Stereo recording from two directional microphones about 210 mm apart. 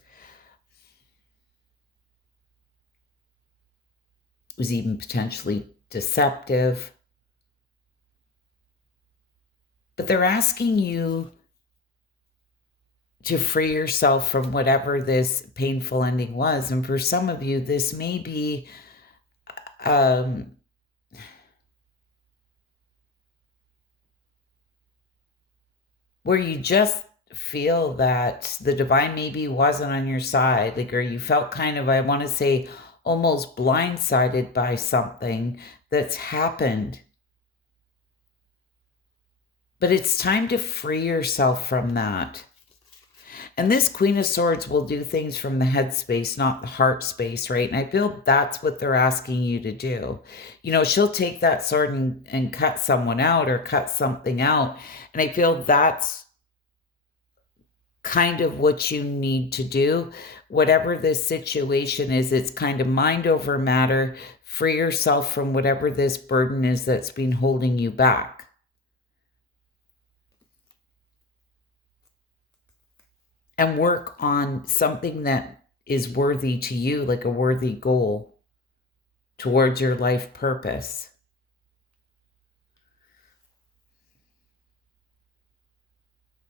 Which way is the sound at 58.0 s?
40° left (ahead or behind).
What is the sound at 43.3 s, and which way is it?
Speech, 45° left (ahead or behind).